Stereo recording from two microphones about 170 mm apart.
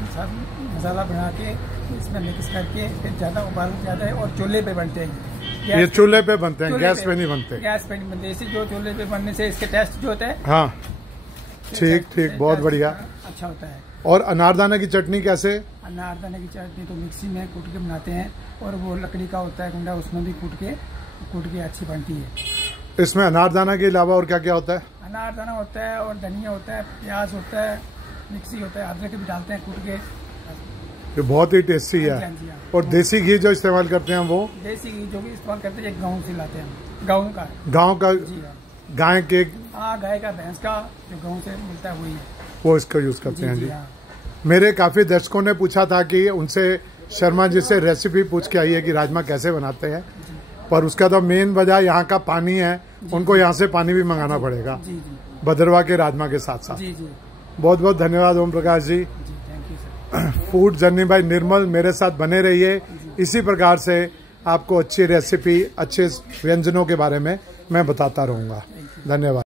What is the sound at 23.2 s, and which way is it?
A man's voice, 15° right (ahead or behind).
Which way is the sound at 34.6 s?
10° right (ahead or behind).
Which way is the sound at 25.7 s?
10° right (ahead or behind).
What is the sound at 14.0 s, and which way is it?
Speech, 25° right (ahead or behind).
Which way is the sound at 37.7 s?
20° right (ahead or behind).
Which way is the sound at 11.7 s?
20° right (ahead or behind).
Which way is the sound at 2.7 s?
15° right (ahead or behind).